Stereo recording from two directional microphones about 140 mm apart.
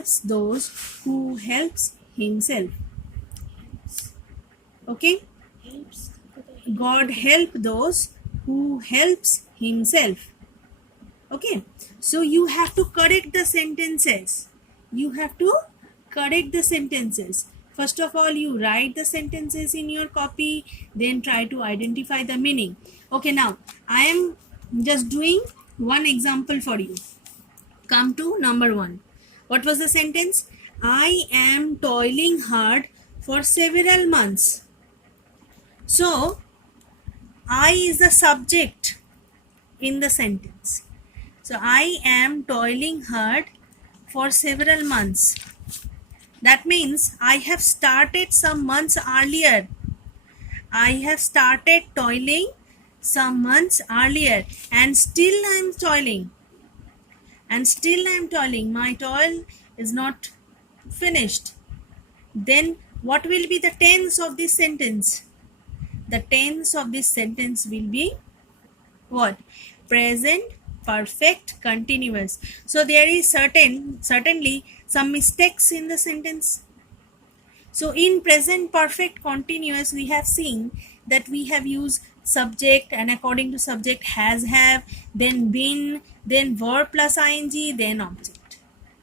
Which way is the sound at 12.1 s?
90° left.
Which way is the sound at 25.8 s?
85° left.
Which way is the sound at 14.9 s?
80° left.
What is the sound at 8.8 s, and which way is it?
Speech, 75° left (ahead or behind).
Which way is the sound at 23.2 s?
65° left (ahead or behind).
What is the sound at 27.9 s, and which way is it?
A woman's voice, 80° left.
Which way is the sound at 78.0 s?
55° left (ahead or behind).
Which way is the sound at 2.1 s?
80° left.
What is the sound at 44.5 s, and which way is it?
A woman's voice, 55° left (ahead or behind).